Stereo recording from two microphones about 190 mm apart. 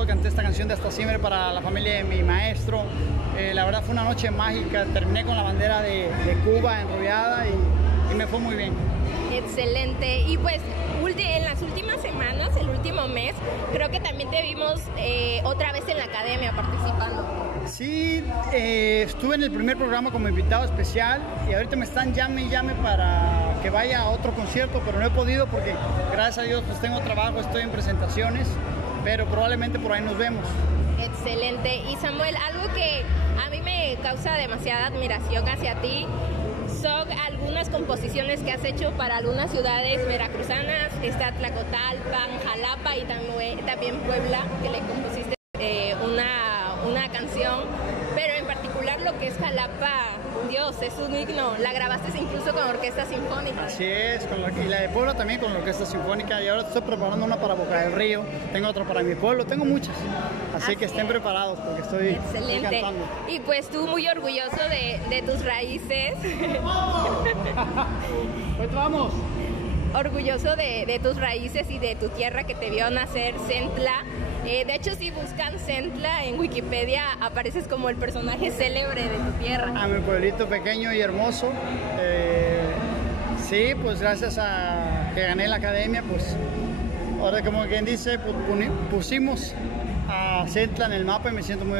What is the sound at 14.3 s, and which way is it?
Speech, 40° right (ahead or behind).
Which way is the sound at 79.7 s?
55° right (ahead or behind).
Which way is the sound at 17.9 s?
50° right (ahead or behind).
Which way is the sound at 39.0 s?
25° right (ahead or behind).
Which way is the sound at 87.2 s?
45° right (ahead or behind).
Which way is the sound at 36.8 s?
35° right (ahead or behind).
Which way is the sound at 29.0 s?
50° right (ahead or behind).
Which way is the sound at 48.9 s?
35° right (ahead or behind).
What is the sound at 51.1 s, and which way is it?
Speech, 35° right (ahead or behind).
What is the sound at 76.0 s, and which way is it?
Speech, 35° right (ahead or behind).